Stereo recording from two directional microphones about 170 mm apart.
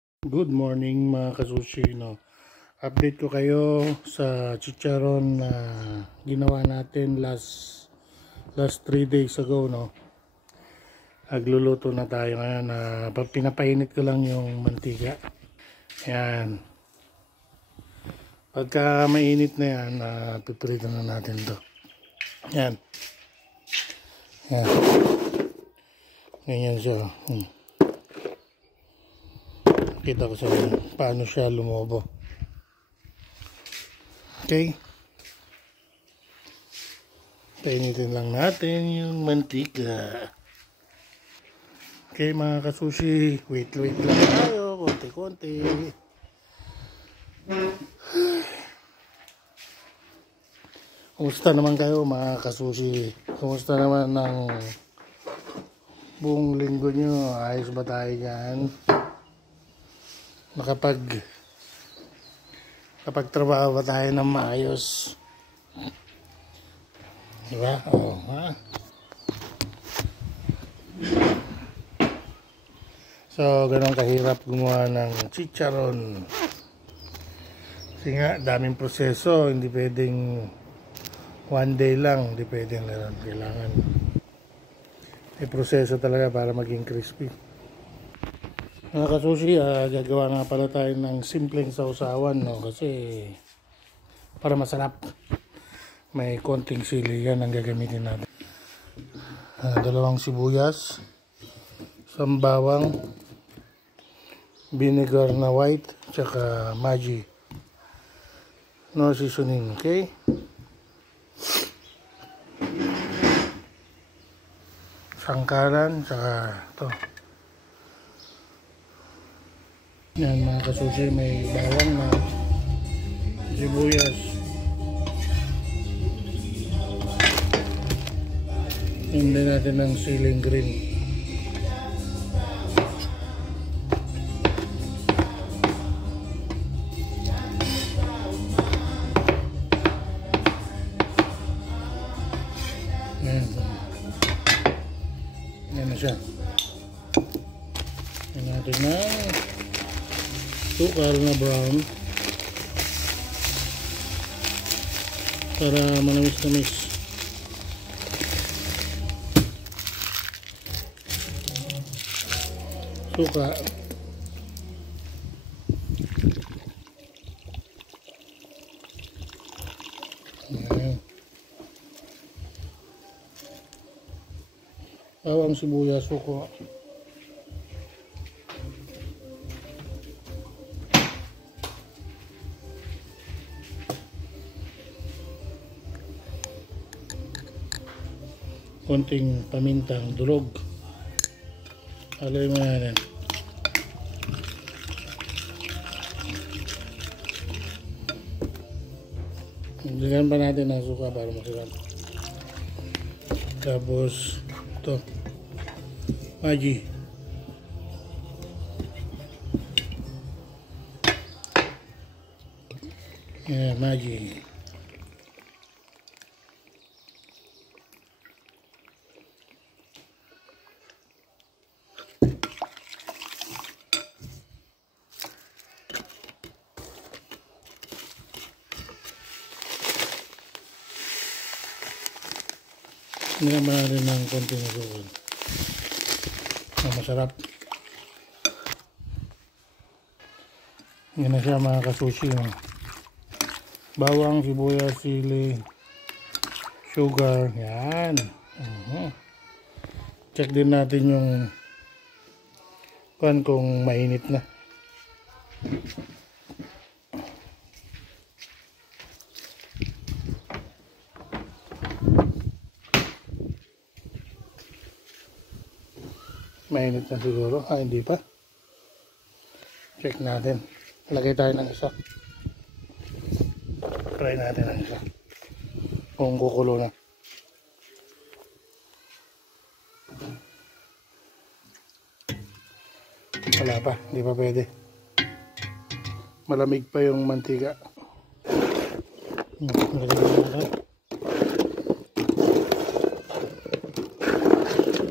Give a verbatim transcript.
Good morning mga kasushi, no? Update ko kayo sa chicharon na ginawa natin last last three days ago, no? Nagluluto na tayo ngayon. Uh, pinapainit ko lang yung mantika. Ayan. Pagka mainit na yan, uh, pipirito na natin to. Ayan. Ayan. Ganyan siya. Hmm. Kita ko sa paano siya lumobo. Okay. Painitin lang natin yung mantika. Okay mga kasushi, wait wait lang tayo, konti-konti. Kumusta naman kayo mga kasushi? Kumusta naman ng buong linggo nyo? Ayos ba tayo dyan? Nakapag kapag trabaho ba tayo ng maayos? Diba? Oo, ha? So, ganun kahirap gumawa ng chicharon. Kasi nga, daming proseso. Hindi pwedeng one day lang. Hindi pwedeng meron. Kailangan may proseso talaga para maging crispy. Mga kasushi, uh, gagawa nga pala tayo ng simpleng sausawan, no? Kasi para masarap. May konting sili yan ang gagamitin natin. Uh, dalawang sibuyas, isang bawang, vinegar na white, tsaka Maggi. No seasoning, okay? Sangkaran, tsaka ito. Yan mga kasushi, may bawang na sibuyas. Hindi natin ng siling green. Yan. Yan na siya. Yan natin na sukal na brown para manamis-namis. Suka. Ayan. Bawang sibuyas, suka. Konting pamintang durog. Haloy mo yan. Lagyan pa natin ng suka para masarap. Tapos ito, Maggi. Yan, Maggi. Nilama na rin ng konting asukal na masarap. Yan na siya mga kasushi, no? Bawang, sibuyas, sili, sugar, yan. Uh-huh. Check din natin yung kan kung mainit na. Mainit na siguro. Ah, hindi pa. Check natin. Lagay tayo ng isa. Try natin ng isa. Kung kukulo na. Wala pa. Hindi pa pwede. Malamig pa yung mantika. Lagay natin.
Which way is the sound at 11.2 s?
15° left (ahead or behind).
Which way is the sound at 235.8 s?
25° left (ahead or behind).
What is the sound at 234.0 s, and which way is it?
Speech, 5° left (ahead or behind).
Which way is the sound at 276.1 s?
30° left (ahead or behind).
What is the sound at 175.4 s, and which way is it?
Speech, 30° left (ahead or behind).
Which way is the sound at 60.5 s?
25° left (ahead or behind).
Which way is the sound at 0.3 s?
10° left (ahead or behind).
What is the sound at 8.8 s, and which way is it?
Speech, 25° left (ahead or behind).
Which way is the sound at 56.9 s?
5° right (ahead or behind).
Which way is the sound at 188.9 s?
40° right (ahead or behind).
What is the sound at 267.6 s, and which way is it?
Speech, 30° left (ahead or behind).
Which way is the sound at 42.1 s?
15° left (ahead or behind).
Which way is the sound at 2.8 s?
Centre (ahead or behind).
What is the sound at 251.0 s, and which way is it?
Speech, 70° left (ahead or behind).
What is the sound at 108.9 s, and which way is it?
Speech, 15° left (ahead or behind).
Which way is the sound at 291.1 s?
Centre (ahead or behind).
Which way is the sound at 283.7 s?
45° left (ahead or behind).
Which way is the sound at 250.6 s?
45° left (ahead or behind).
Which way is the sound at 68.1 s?
40° left (ahead or behind).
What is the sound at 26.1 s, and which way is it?
Speech, 45° left (ahead or behind).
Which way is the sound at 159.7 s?
15° right (ahead or behind).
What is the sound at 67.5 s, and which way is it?
Speech, 40° left (ahead or behind).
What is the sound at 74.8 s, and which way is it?
Speech, 20° left (ahead or behind).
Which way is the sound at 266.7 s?
15° left (ahead or behind).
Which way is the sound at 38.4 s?
10° left (ahead or behind).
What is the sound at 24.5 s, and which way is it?
Speech, 35° left (ahead or behind).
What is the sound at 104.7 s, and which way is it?
Speech, 15° left (ahead or behind).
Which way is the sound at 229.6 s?
15° left (ahead or behind).